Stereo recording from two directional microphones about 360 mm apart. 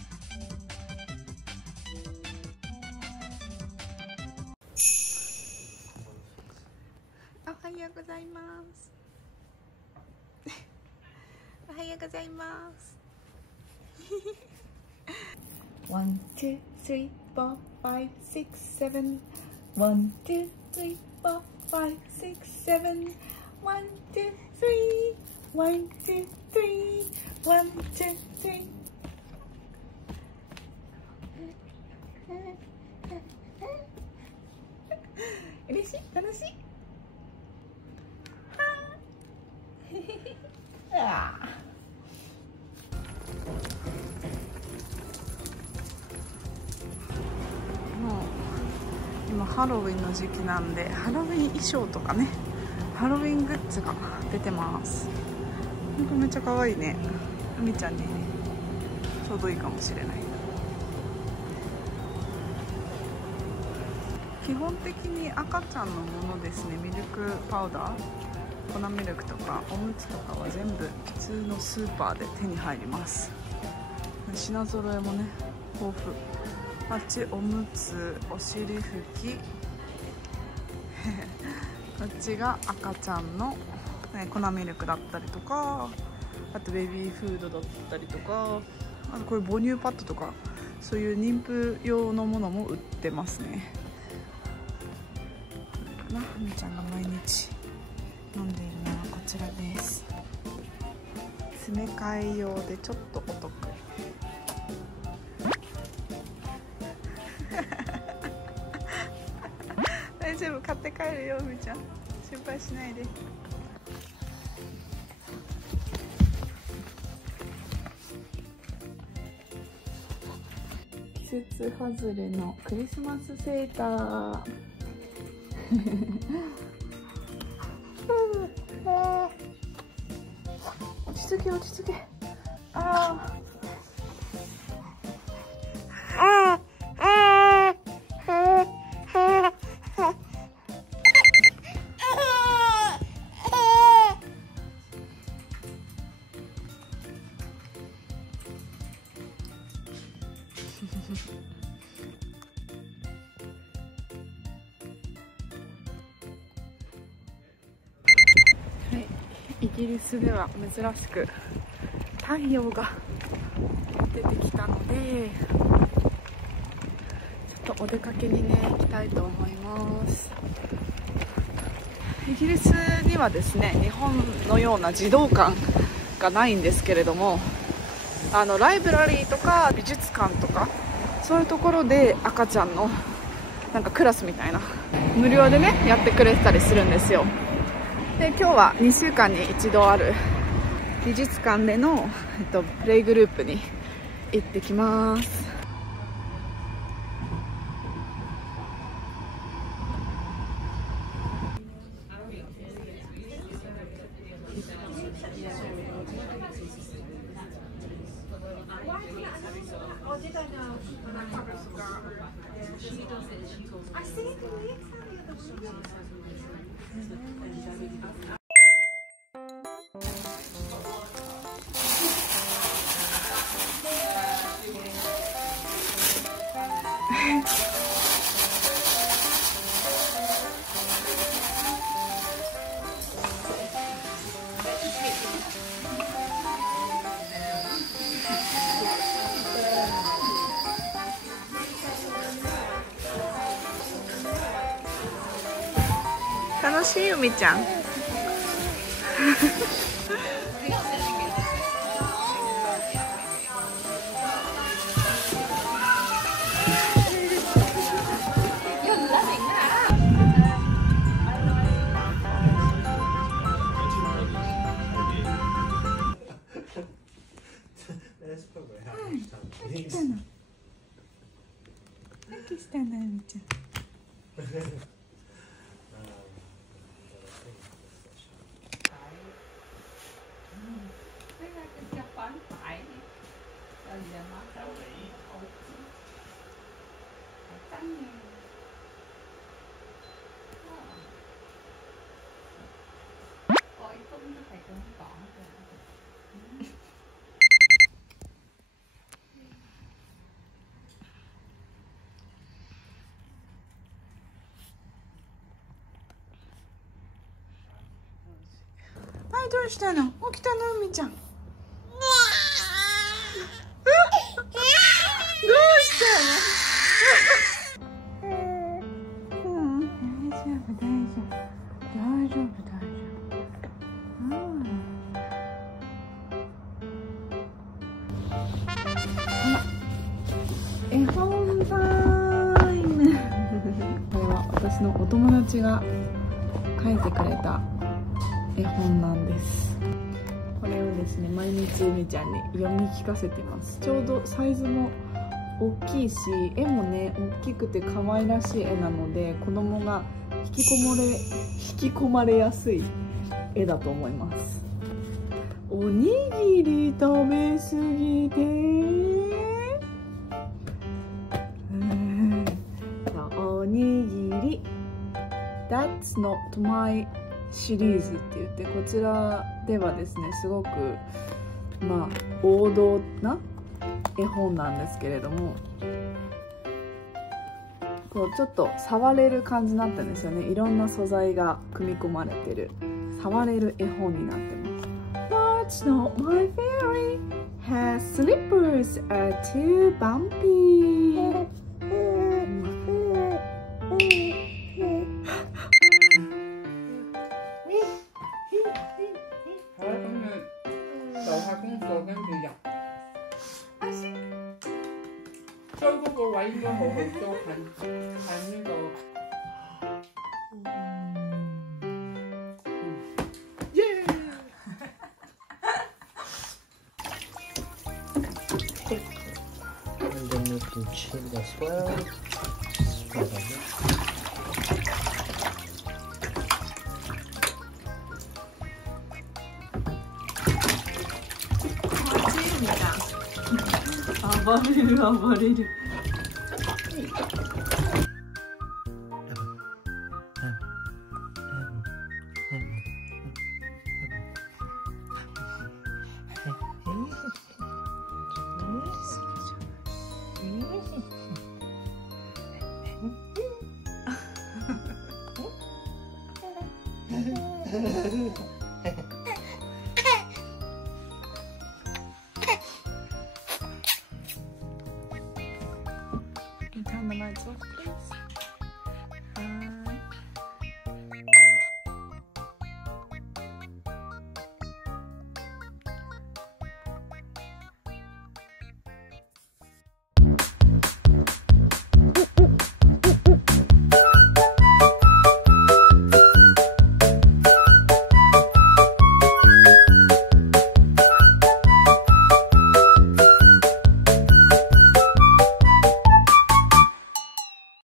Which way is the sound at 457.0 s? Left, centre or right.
Centre.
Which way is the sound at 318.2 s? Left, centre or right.
Centre.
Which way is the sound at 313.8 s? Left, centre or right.
Centre.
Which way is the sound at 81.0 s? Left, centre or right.
Centre.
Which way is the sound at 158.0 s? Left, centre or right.
Centre.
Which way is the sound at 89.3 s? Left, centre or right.
Centre.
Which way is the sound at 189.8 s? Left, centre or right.
Centre.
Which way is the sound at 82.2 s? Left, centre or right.
Centre.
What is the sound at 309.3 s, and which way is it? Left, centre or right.
Speech, centre.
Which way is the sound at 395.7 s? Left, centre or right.
Centre.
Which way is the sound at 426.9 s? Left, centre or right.
Centre.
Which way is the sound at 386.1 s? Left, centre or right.
Centre.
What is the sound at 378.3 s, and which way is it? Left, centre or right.
Speech, centre.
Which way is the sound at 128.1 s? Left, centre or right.
Centre.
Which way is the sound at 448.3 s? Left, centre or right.
Centre.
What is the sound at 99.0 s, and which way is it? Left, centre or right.
Speech, centre.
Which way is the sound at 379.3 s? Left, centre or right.
Centre.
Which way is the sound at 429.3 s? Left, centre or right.
Centre.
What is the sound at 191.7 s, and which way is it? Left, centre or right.
Speech, centre.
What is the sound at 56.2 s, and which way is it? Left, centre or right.
Speech, centre.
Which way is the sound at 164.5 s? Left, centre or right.
Centre.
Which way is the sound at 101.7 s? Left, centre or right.
Centre.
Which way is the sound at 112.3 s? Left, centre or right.
Centre.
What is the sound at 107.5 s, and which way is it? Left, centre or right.
Music, centre.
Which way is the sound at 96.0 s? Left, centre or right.
Centre.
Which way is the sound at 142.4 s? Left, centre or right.
Centre.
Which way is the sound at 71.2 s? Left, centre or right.
Centre.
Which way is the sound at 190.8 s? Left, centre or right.
Left.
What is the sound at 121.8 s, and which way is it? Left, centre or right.
Speech, centre.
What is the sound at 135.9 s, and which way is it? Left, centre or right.
Music, centre.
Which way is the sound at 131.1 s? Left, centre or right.
Centre.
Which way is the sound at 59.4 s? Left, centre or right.
Centre.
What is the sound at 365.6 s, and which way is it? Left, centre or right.
Speech, centre.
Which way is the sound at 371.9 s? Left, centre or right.
Centre.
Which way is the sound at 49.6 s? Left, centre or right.
Centre.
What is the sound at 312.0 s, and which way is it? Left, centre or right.
Baby cry, centre.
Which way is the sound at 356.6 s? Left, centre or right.
Centre.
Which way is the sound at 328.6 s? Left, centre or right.
Centre.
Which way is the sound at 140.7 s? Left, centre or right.
Centre.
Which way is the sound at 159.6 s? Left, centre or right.
Centre.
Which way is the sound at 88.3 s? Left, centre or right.
Centre.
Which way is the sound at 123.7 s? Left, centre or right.
Centre.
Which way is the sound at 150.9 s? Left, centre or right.
Centre.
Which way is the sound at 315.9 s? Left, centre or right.
Centre.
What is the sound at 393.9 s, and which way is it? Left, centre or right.
Music, centre.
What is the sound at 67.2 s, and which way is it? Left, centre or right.
A woman's voice, centre.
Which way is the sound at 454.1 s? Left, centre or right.
Centre.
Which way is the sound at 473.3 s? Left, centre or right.
Centre.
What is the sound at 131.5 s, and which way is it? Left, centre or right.
Speech, centre.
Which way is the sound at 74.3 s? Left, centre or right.
Centre.